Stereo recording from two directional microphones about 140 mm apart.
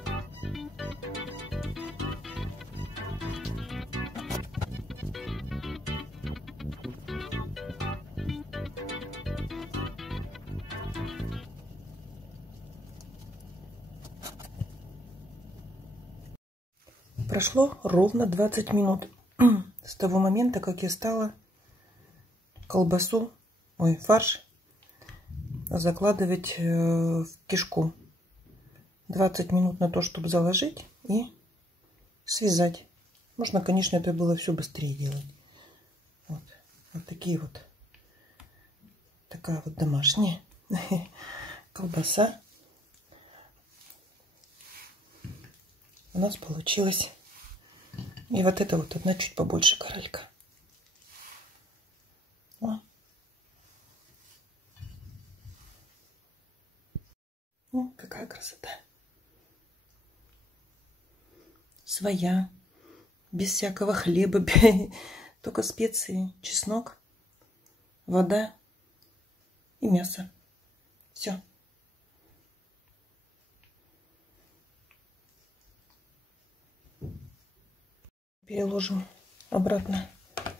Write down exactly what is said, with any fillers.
Прошло ровно двадцать минут с того момента, как я стала колбасу, ой, фарш закладывать в кишку. двадцать минут на то, чтобы заложить и связать. Можно, конечно, это было все быстрее делать. Вот, вот такие вот. Такая вот домашняя колбаса у нас получилась. И вот это вот одна чуть побольше королька. О. Ну, какая красота. Своя, без всякого хлеба, только специи, чеснок, вода и мясо. Все. Переложим обратно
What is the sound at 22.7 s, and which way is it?
Speech, 20° right (ahead or behind).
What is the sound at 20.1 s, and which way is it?
Speech, 20° right (ahead or behind).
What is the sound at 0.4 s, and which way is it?
Music, centre (ahead or behind).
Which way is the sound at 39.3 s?
25° right (ahead or behind).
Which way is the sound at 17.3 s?
20° right (ahead or behind).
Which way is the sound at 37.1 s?
30° right (ahead or behind).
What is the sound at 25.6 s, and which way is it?
Speech, 20° right (ahead or behind).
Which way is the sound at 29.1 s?
25° right (ahead or behind).